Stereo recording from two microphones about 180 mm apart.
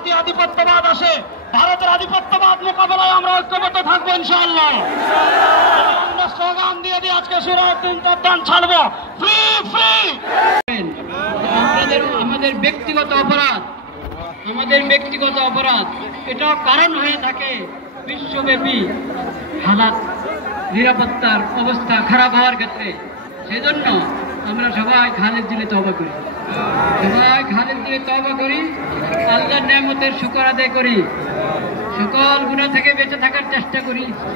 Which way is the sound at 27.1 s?
65° right (ahead or behind).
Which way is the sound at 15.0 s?
40° right (ahead or behind).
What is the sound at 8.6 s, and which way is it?
Speech, 10° left (ahead or behind).